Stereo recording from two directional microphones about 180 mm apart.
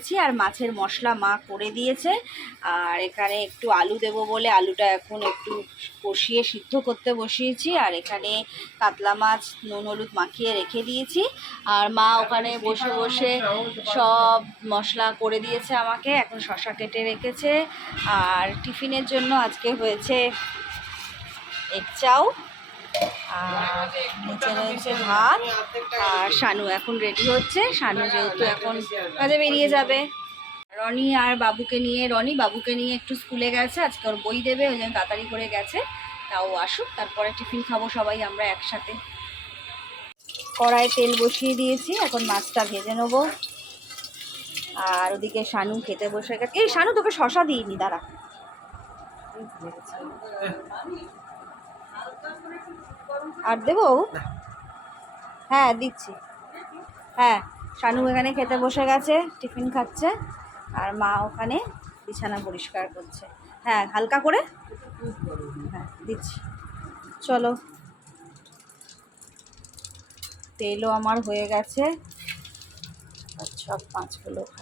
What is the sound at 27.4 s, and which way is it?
A woman's voice, 15° left (ahead or behind).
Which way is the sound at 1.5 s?
Centre (ahead or behind).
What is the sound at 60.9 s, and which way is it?
Speech, 10° right (ahead or behind).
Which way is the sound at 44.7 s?
Centre (ahead or behind).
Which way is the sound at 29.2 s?
Centre (ahead or behind).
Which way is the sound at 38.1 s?
Centre (ahead or behind).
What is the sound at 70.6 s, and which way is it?
Speech, 10° right (ahead or behind).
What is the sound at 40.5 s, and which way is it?
A woman's voice, centre (ahead or behind).